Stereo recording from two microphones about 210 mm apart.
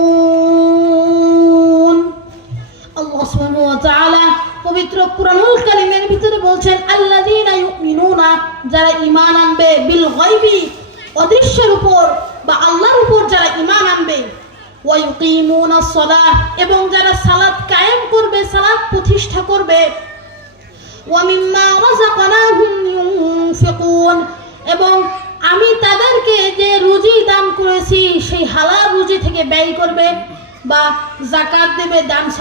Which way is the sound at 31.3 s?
55° right (ahead or behind).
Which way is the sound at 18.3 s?
55° right (ahead or behind).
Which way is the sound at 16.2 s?
55° right (ahead or behind).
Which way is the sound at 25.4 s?
55° right (ahead or behind).